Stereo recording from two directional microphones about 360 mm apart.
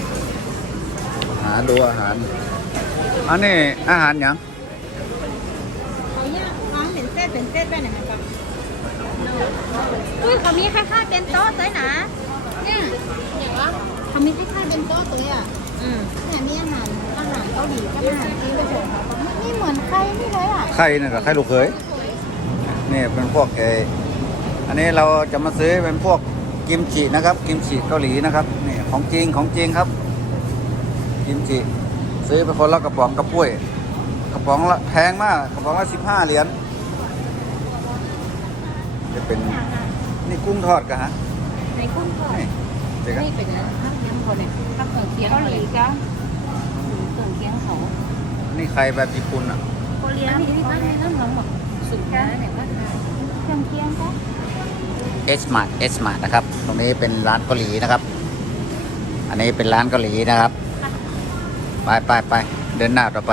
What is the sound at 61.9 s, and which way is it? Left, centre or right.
Speech, centre.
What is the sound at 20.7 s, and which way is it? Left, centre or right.
Speech, centre.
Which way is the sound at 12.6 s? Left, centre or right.
Left.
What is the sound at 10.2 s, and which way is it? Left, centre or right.
Speech, left.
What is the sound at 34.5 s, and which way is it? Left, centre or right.
Speech, centre.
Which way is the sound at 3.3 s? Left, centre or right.
Centre.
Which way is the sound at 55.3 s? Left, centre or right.
Centre.